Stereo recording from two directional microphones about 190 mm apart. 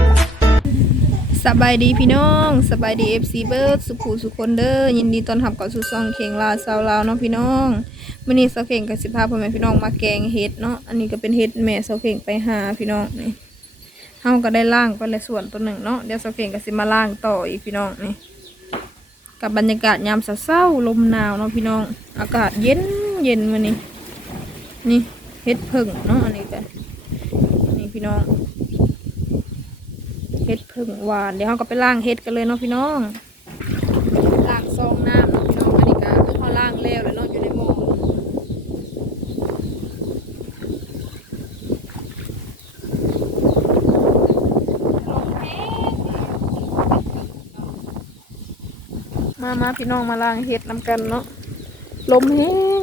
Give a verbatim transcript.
สบายดีพี่น้องสบายดี เอฟ ซี เบิร์ดสุขุสุขคนเด้อยินดีต้อนรับเข้าสู่ช่องเข่งลาวสาวลาวเนาะพี่น้องมื้อนี้เสาเข่งกับสิพาพ่อแม่พี่น้องมาแกงเห็ดเนาะอันนี้ก็เป็นเห็ดแม่เสาเข่งไปหาพี่น้องนี่เฮาก็ได้ล่างไปเลยส่วนตัวหนึ่งเนาะเดี๋ยวเสาเข่งก็สิมาล่างต่ออีกพี่น้องนี่กับบรรยากาศยามเช้าๆลมหนาวเนาะพี่น้องอากาศเย็นเย็นมื้อนี้นี่เห็ดผึ่งเนาะอันนี้ก็นี่พี่น้องเห็ดผึ่งหวานเดี๋ยวเราก็ไปล่างเห็ดกันเลยเนาะพี่น้องล่างซองน้ำเนาะพี่น้องอันนี้ก็คือเขาล่างแล้วเลยเนาะอยู่ในหม้อมามาพี่น้องมาล่างเห็ดนำกันเนาะลมแห้ง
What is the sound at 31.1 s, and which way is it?
A woman's voice, 5° right (ahead or behind).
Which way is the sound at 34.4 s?
45° right (ahead or behind).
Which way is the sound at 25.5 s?
Centre (ahead or behind).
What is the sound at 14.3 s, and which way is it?
Speech, centre (ahead or behind).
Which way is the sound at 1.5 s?
Centre (ahead or behind).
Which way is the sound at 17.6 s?
10° left (ahead or behind).